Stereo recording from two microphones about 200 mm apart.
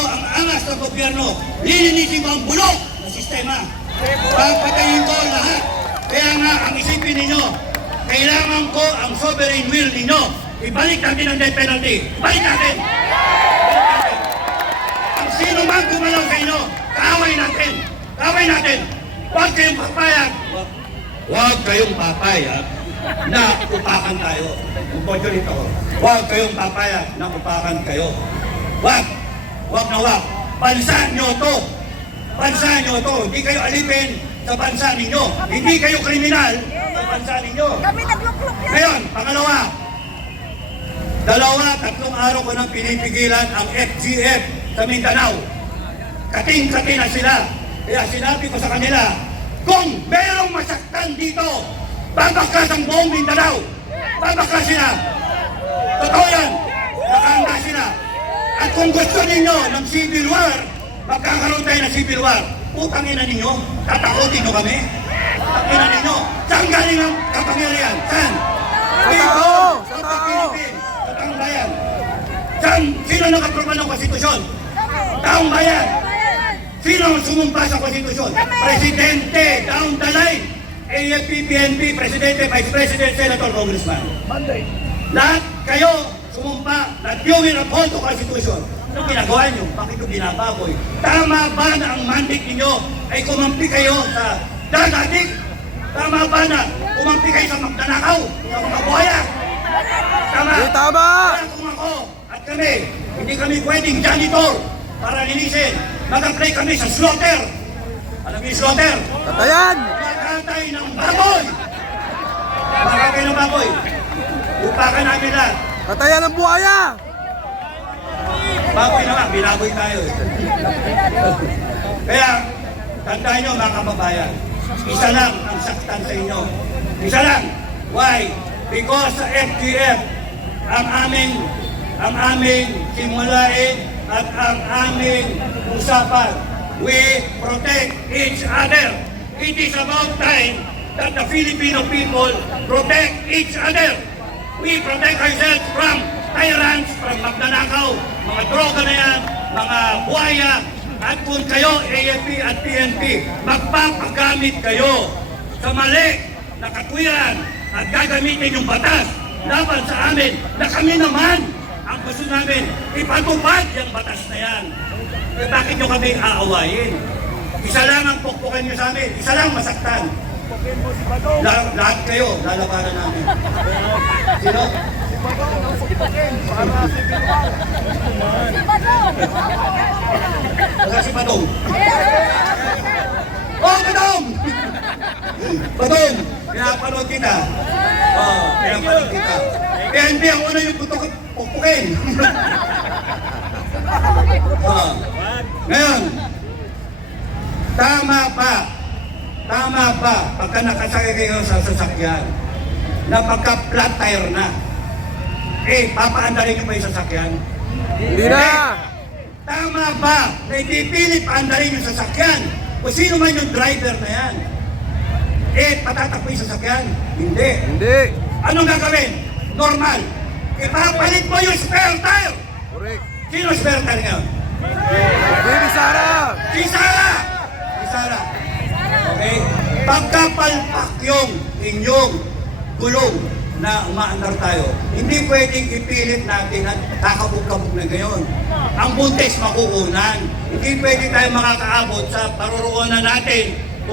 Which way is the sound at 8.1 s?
45° right (ahead or behind).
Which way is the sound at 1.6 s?
50° right (ahead or behind).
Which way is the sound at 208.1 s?
10° right (ahead or behind).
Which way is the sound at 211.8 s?
80° right.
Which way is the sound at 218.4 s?
80° right.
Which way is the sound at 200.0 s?
75° right (ahead or behind).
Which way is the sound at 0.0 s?
50° right (ahead or behind).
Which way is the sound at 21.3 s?
45° right (ahead or behind).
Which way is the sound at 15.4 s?
45° right (ahead or behind).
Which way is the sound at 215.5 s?
80° right.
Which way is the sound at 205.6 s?
70° right (ahead or behind).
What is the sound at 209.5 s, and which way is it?
A man's voice, 75° right (ahead or behind).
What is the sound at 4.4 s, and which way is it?
A man's voice, 50° right (ahead or behind).